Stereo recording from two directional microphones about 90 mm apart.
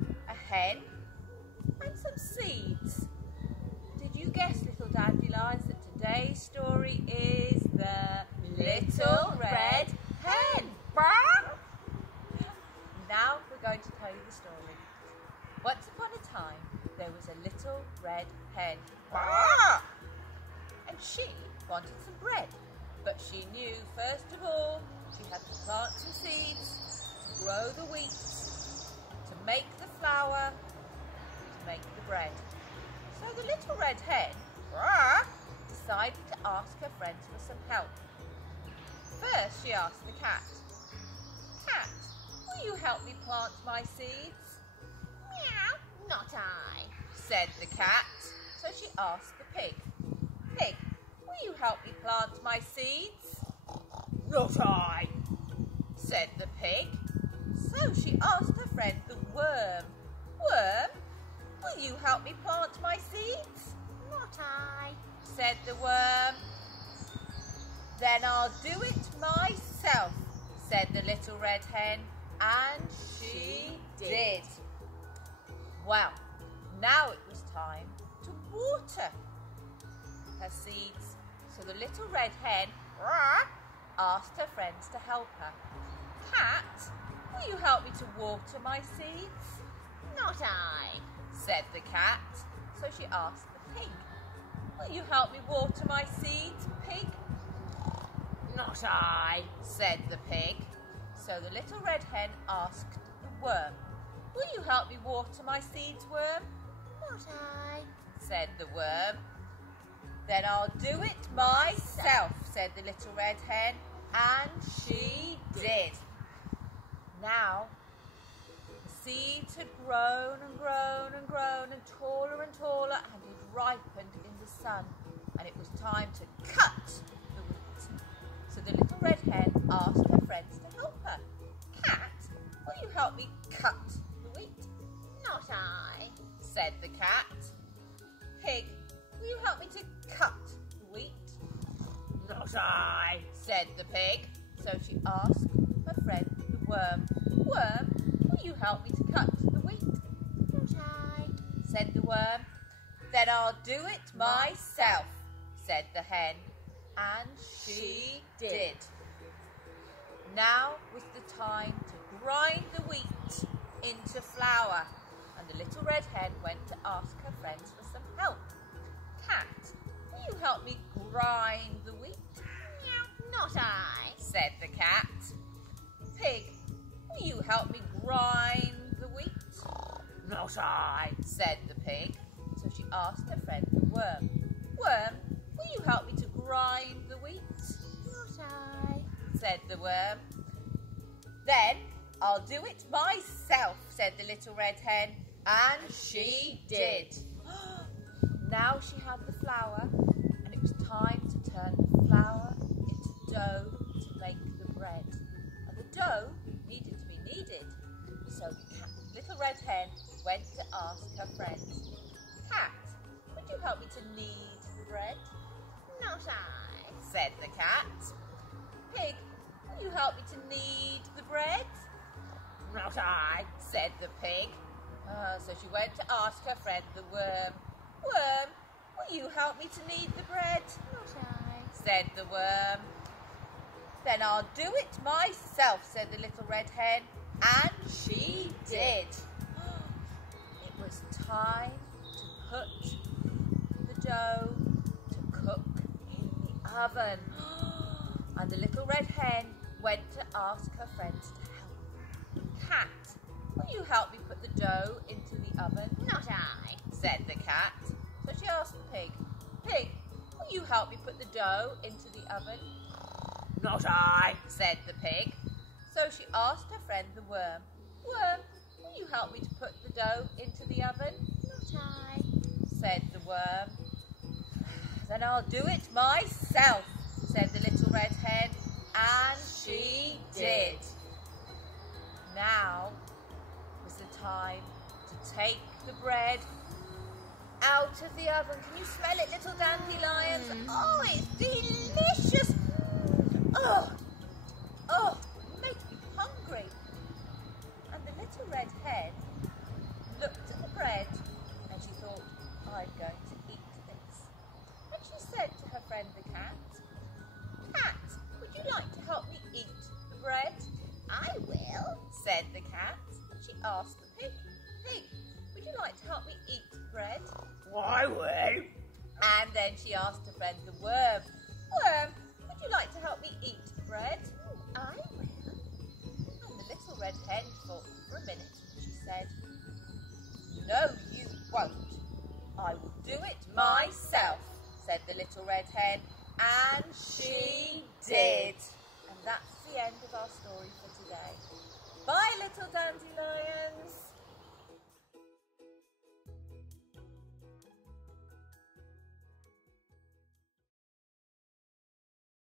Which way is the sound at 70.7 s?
35° right (ahead or behind).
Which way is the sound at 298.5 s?
35° right (ahead or behind).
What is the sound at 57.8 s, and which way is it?
Speech, 35° right (ahead or behind).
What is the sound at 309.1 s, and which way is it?
Music, 35° right (ahead or behind).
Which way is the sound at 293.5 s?
35° right (ahead or behind).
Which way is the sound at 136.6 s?
35° right (ahead or behind).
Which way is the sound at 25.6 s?
35° right (ahead or behind).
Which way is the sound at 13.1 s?
35° right (ahead or behind).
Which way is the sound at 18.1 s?
35° right (ahead or behind).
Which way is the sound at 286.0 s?
35° right (ahead or behind).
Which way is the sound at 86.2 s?
35° right (ahead or behind).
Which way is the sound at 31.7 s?
35° right (ahead or behind).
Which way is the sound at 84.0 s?
40° right (ahead or behind).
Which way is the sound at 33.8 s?
35° right (ahead or behind).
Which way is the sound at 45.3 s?
30° right (ahead or behind).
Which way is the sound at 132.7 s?
35° right (ahead or behind).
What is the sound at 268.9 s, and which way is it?
Speech, 35° right (ahead or behind).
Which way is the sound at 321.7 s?
35° right (ahead or behind).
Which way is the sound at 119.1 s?
30° right (ahead or behind).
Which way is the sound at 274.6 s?
35° right (ahead or behind).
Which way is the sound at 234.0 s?
40° right (ahead or behind).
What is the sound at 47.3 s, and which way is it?
Speech, 35° right (ahead or behind).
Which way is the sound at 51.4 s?
35° right (ahead or behind).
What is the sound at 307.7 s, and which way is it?
Music, 35° right (ahead or behind).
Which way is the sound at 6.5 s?
35° right (ahead or behind).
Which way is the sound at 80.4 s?
35° right (ahead or behind).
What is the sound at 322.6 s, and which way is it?
Music, 35° right (ahead or behind).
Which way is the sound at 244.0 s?
35° right (ahead or behind).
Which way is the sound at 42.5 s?
35° right (ahead or behind).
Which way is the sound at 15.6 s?
35° right (ahead or behind).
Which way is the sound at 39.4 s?
30° right (ahead or behind).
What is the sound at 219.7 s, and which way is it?
Speech, 35° right (ahead or behind).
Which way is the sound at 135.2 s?
30° right (ahead or behind).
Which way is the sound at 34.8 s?
35° right (ahead or behind).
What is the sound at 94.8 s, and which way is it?
A woman's voice, 35° right (ahead or behind).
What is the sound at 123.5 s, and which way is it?
Speech, 35° right (ahead or behind).